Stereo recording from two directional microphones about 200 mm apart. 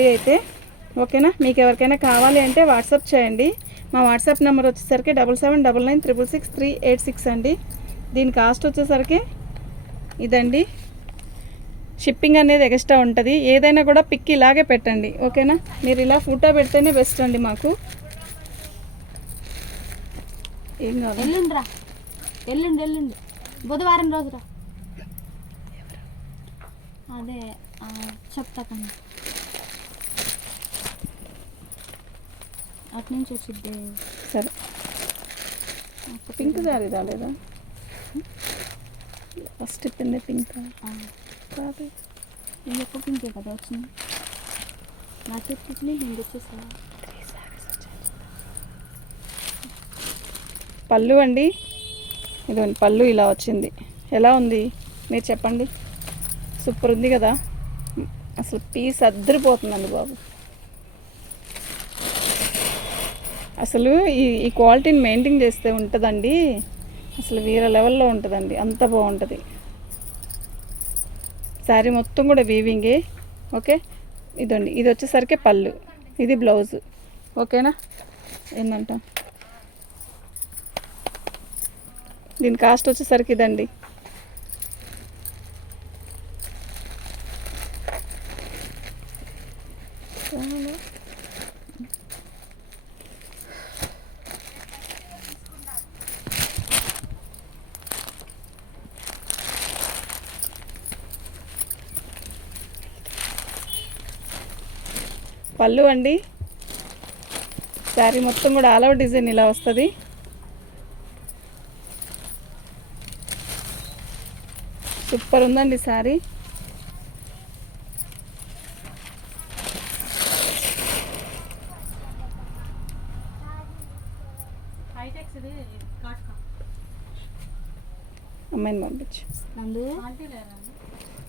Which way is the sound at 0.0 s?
55° right (ahead or behind).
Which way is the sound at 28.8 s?
55° right (ahead or behind).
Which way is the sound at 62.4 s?
40° left (ahead or behind).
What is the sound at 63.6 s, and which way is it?
A woman's voice, 40° right (ahead or behind).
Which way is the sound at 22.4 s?
25° left (ahead or behind).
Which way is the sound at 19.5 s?
55° right (ahead or behind).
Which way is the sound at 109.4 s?
45° right (ahead or behind).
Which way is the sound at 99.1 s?
15° right (ahead or behind).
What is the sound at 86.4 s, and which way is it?
Crushing, 55° right (ahead or behind).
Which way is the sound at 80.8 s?
50° right (ahead or behind).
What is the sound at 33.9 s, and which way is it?
Coin, 55° right (ahead or behind).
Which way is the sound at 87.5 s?
55° right (ahead or behind).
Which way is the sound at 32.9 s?
30° left (ahead or behind).